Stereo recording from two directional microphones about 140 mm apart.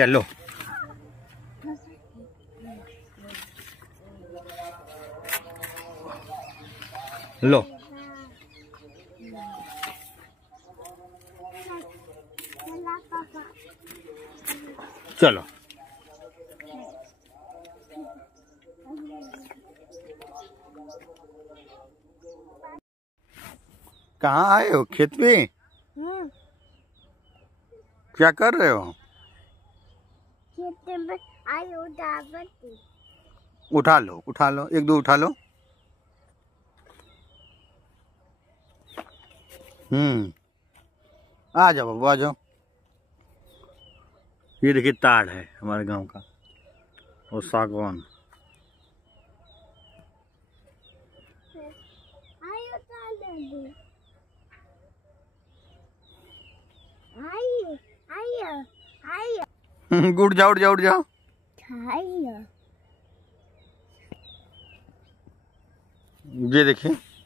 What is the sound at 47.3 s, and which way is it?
A man's voice, 10° left (ahead or behind).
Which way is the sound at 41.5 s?
30° right (ahead or behind).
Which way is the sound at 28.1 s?
20° right (ahead or behind).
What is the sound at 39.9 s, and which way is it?
Speech, 30° right (ahead or behind).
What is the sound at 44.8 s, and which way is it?
A man's voice, 10° left (ahead or behind).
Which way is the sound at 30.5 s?
15° right (ahead or behind).